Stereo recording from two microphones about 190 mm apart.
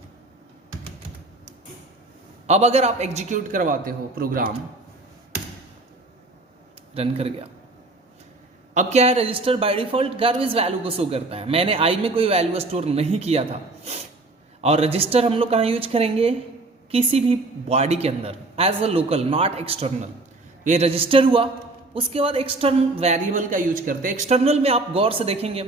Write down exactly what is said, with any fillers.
अब अगर आप एग्जीक्यूट करवाते हो प्रोग्राम, रन कर गया। अब क्या है, register by default garbage value को शो करता है। मैंने आई में कोई वैल्यू स्टोर नहीं किया था। और रजिस्टर हम लोग कहाँ यूज करेंगे, किसी भी बॉडी के अंदर as a local, not external. ये रजिस्टर हुआ, उसके बाद एक्सटर्नल वेरिएबल का यूज करते हैं। एक्सटर्नल में आप गौर से देखेंगे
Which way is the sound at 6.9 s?
30° right (ahead or behind).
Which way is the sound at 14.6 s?
35° right (ahead or behind).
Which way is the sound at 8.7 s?
40° right (ahead or behind).